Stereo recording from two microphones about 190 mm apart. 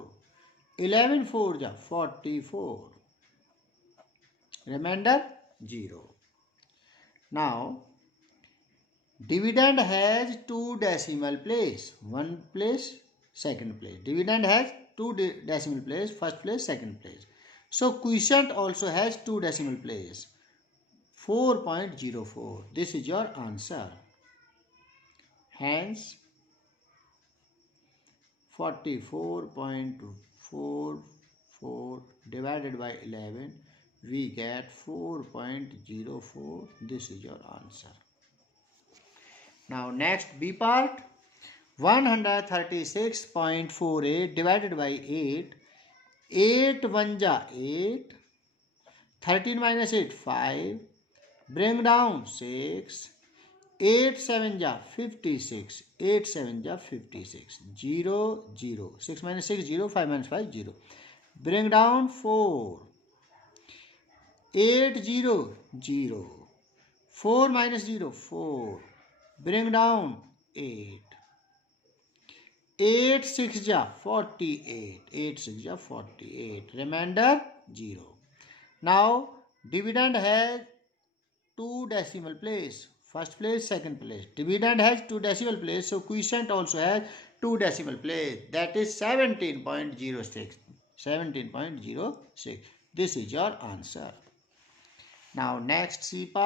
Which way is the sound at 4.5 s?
25° left (ahead or behind).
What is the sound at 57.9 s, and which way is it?
Speech, 25° left (ahead or behind).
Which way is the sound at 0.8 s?
25° left (ahead or behind).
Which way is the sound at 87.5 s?
5° left (ahead or behind).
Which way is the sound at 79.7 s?
25° left (ahead or behind).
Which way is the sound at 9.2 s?
20° left (ahead or behind).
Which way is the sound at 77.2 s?
25° left (ahead or behind).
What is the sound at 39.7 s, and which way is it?
Speech, 5° left (ahead or behind).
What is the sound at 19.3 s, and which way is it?
Speech, 20° left (ahead or behind).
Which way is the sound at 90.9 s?
30° left (ahead or behind).